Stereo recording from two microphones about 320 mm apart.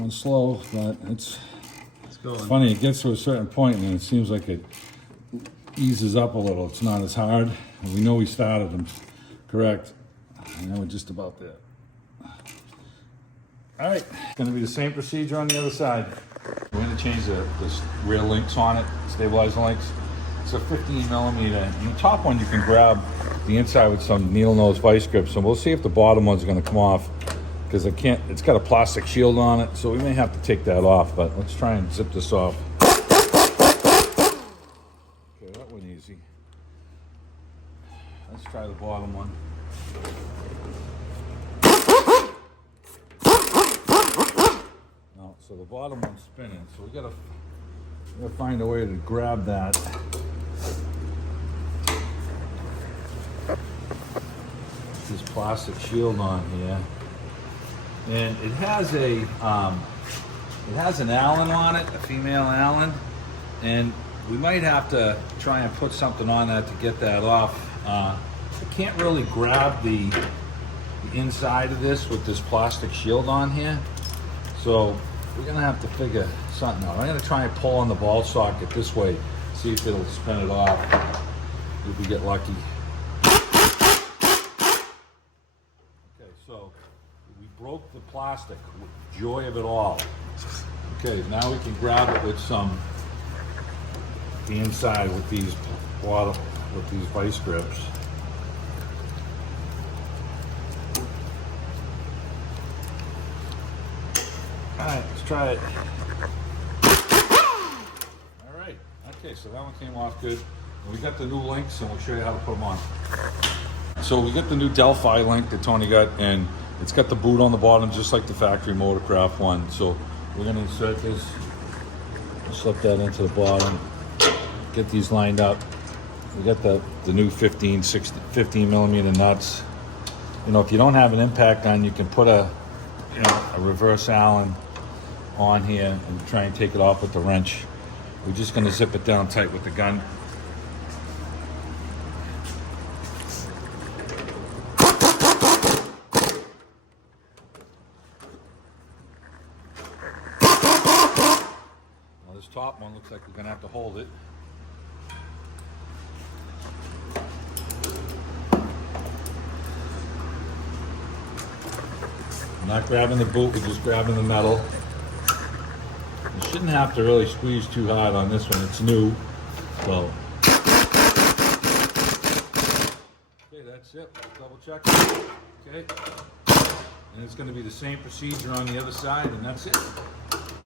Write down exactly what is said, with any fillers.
Going slow, but it's, it's, going. It's funny. It gets to a certain point and it seems like it eases up a little. It's not as hard. And we know we started them correct. And now we're just about there. All right, it's gonna be the same procedure on the other side. We're gonna change the, the rear links on it, stabilizer links. It's a fifteen millimeter. And the top one you can grab the inside with some needle nose vice grips. And we'll see if the bottom one's gonna come off because it can't, it's got a plastic shield on it. So we may have to take that off, but let's try and zip this off. Okay, that went easy. Let's try the bottom one. So the bottom one's spinning, so we gotta, we gotta find a way to grab that. This plastic shield on here, and it has a, um, it has an Allen on it, a female Allen, and we might have to try and put something on that to get that off. Uh, I can't really grab the, the inside of this with this plastic shield on here, so we're gonna have to figure something out. I'm gonna try and pull on the ball socket this way, see if it'll spin it off, if we get lucky. Okay, so we broke the plastic, joy of it all. Okay, now we can grab it with some, the inside with these water, with these vice grips. All right, let's try it. All right, okay, so that one came off good. We got the new links and we'll show you how to put them on. So we got the new Delphi link that Tony got, and it's got the boot on the bottom just like the factory Motorcraft one. So we're gonna insert this, we'll slip that into the bottom, get these lined up. We got the, the new fifteen, sixteen, fifteen millimeter nuts. You know, if you don't have an impact gun, you can put a, you know, a reverse Allen on here and try and take it off with the wrench. We're just going to zip it down tight with the gun. Now this top one looks like we're going to have to hold it. I'm not grabbing the boot, we're just grabbing the metal. You shouldn't have to really squeeze too hard on this one, it's new. So, okay, that's it. Double check. Okay, and it's going to be the same procedure on the other side, and that's it.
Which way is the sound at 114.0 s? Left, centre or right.
Left.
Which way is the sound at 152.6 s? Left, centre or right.
Left.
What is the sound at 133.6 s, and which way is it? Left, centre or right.
Speech, left.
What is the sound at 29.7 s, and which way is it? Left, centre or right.
Speech, centre.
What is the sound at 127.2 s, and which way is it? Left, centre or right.
Speech, left.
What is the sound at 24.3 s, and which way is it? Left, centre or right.
Speech, centre.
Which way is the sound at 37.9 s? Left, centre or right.
Centre.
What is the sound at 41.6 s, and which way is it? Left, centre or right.
Zipper, centre.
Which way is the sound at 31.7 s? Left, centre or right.
Centre.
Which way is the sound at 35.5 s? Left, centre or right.
Centre.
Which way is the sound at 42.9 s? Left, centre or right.
Centre.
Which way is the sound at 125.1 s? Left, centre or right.
Left.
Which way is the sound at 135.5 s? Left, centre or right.
Left.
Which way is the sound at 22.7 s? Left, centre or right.
Left.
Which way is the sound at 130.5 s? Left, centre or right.
Left.